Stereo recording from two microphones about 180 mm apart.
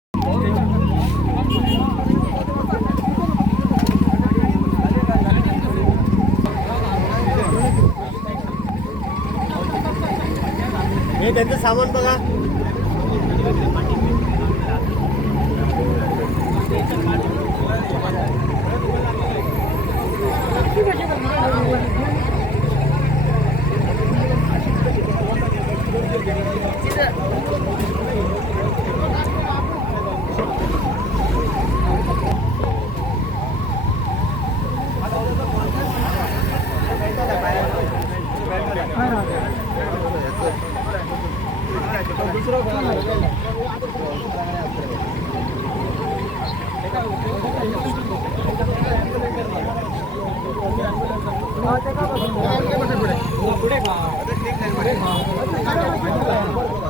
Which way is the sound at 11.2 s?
30° left (ahead or behind).